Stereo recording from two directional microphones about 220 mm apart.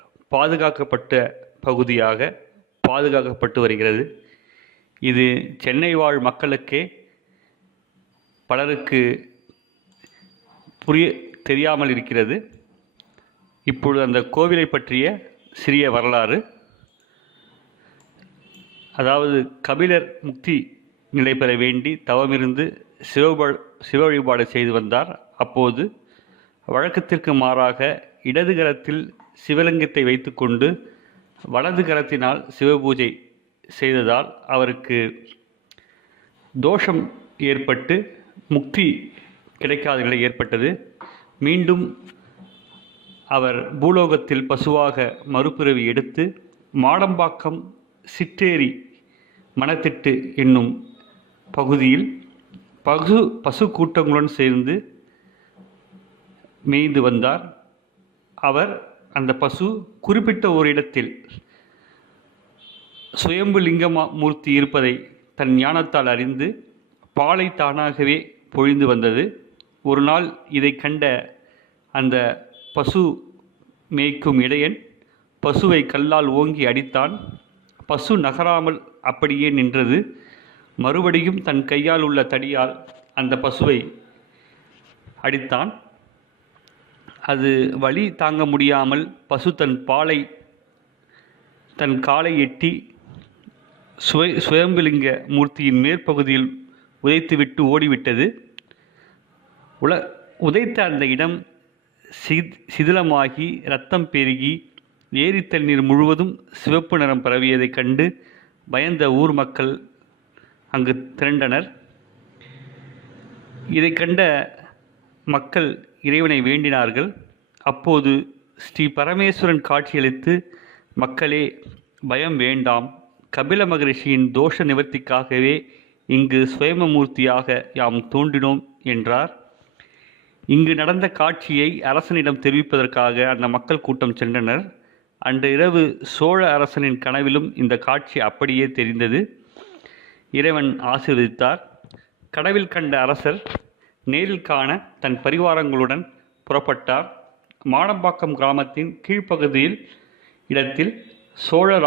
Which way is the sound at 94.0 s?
50° right (ahead or behind).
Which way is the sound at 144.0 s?
50° right (ahead or behind).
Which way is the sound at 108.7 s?
55° right (ahead or behind).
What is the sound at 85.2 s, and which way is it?
A man's voice, 55° right (ahead or behind).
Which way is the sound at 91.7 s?
55° right (ahead or behind).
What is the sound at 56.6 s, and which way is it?
Speech, 40° right (ahead or behind).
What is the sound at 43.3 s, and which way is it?
A man's voice, 35° right (ahead or behind).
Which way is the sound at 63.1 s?
45° right (ahead or behind).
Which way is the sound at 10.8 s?
40° right (ahead or behind).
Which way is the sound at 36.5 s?
45° right (ahead or behind).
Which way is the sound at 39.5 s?
45° right (ahead or behind).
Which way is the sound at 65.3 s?
45° right (ahead or behind).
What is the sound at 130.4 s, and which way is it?
A man's voice, 60° right (ahead or behind).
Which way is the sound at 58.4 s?
40° right (ahead or behind).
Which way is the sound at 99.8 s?
55° right (ahead or behind).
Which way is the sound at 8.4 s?
45° right (ahead or behind).